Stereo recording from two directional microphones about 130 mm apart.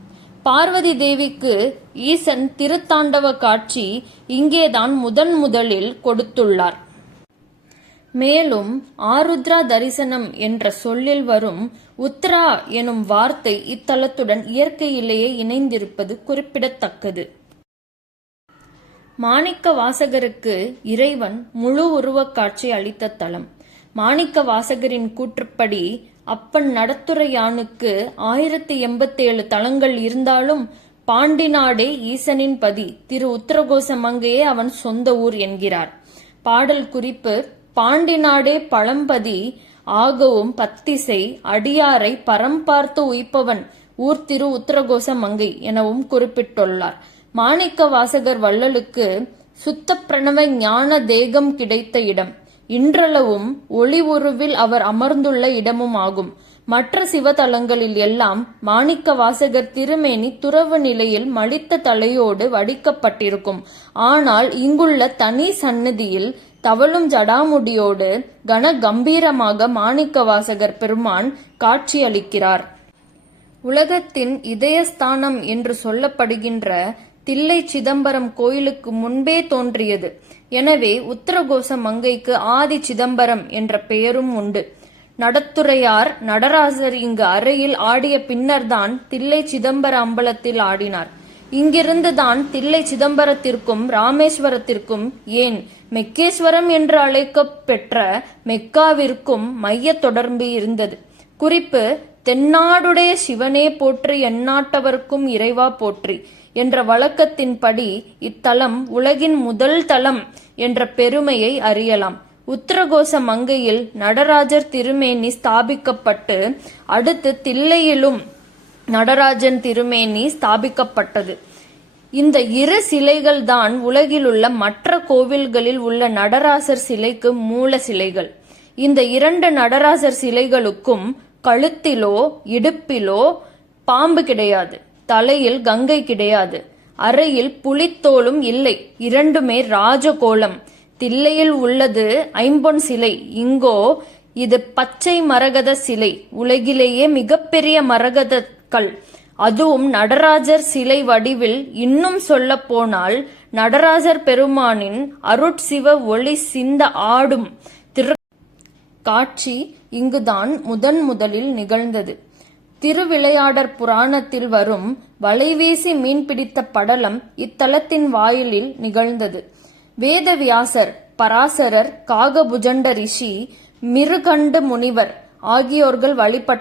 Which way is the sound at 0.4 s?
40° right (ahead or behind).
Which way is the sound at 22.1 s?
50° right (ahead or behind).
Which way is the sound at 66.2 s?
35° right (ahead or behind).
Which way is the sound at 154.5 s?
10° right (ahead or behind).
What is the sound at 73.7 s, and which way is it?
A woman's voice, 30° right (ahead or behind).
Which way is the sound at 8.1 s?
45° right (ahead or behind).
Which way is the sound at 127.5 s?
10° right (ahead or behind).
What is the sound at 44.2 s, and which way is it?
A woman's voice, 40° right (ahead or behind).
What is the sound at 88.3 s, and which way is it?
A woman's voice, 25° right (ahead or behind).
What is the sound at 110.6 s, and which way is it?
A woman's voice, 15° right (ahead or behind).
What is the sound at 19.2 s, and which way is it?
A woman's voice, 50° right (ahead or behind).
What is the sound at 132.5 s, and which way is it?
A woman's voice, 25° right (ahead or behind).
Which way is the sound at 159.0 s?
40° right (ahead or behind).